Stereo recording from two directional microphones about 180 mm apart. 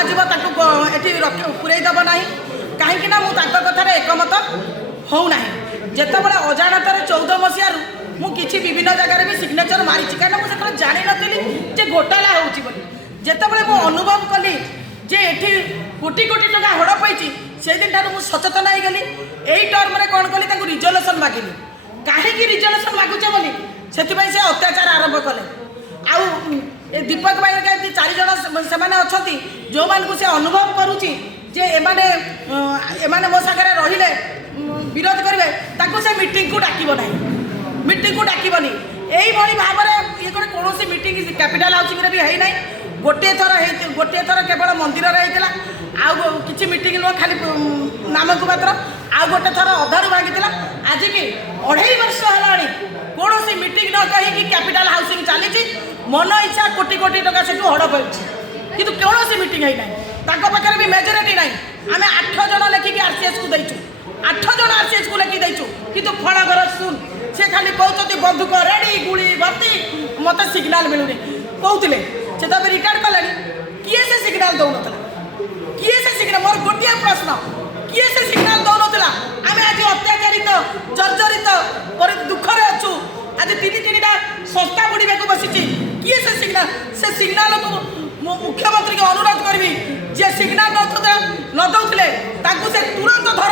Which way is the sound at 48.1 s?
10° right (ahead or behind).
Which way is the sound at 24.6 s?
15° right (ahead or behind).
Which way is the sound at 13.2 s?
15° right (ahead or behind).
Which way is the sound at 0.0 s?
10° right (ahead or behind).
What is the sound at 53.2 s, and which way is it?
A man's voice, 10° right (ahead or behind).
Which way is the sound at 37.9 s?
15° right (ahead or behind).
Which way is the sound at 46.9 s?
10° right (ahead or behind).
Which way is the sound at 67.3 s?
10° right (ahead or behind).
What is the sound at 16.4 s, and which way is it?
Speech, 15° right (ahead or behind).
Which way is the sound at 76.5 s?
10° right (ahead or behind).